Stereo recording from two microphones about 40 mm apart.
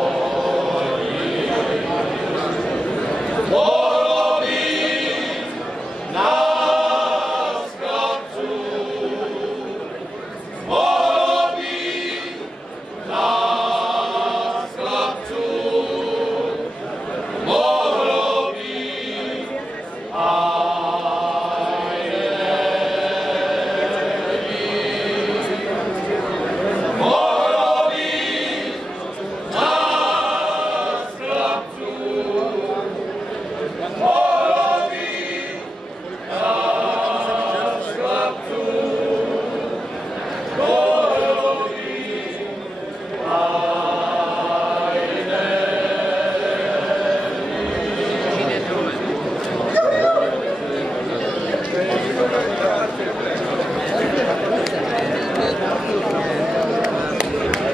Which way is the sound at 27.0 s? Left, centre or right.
Centre.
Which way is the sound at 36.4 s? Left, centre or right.
Right.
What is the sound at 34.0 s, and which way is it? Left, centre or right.
Choir, right.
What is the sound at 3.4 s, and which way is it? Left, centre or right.
Choir, centre.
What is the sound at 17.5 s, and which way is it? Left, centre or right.
Choir, centre.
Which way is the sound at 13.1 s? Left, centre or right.
Centre.